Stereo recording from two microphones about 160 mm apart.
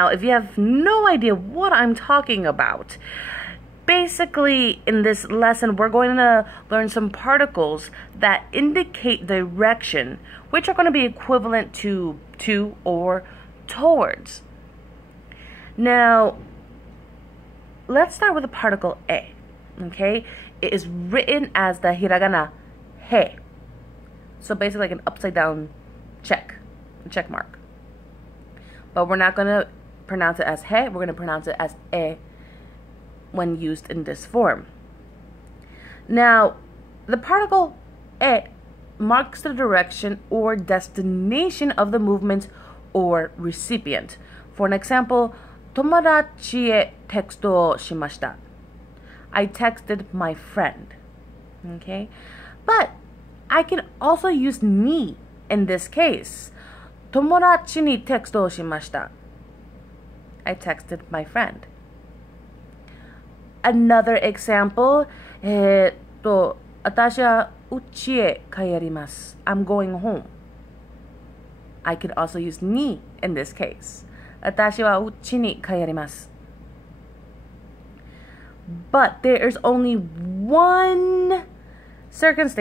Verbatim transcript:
Now, if you have no idea what I'm talking about, basically in this lesson we're going to learn some particles that indicate direction, which are going to be equivalent to to or towards. Now, let's start with the particle e. Okay, it is written as the hiragana he. So basically like an upside down check, a check mark. But we're not going to pronounce it as he, we're going to pronounce it as e when used in this form. Now, the particle e marks the direction or destination of the movement or recipient. For an example, tomodachi e texto o shimashita. I texted my friend. Okay? But I can also use ni in this case. Tomodachi ni texto o shimashita. I texted my friend. Another example, eh, to, atashi wa uchi e kaerimasu. I'm going home. I could also use ni in this case. Atashi wa uchi ni kaerimasu. But there is only one circumstance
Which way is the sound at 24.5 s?
10° left (ahead or behind).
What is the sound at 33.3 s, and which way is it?
A woman's voice, 15° left (ahead or behind).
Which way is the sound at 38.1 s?
15° left (ahead or behind).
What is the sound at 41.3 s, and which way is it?
A woman's voice, 10° left (ahead or behind).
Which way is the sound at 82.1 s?
15° left (ahead or behind).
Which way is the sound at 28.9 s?
15° left (ahead or behind).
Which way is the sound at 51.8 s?
10° left (ahead or behind).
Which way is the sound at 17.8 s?
10° left (ahead or behind).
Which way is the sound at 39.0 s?
20° left (ahead or behind).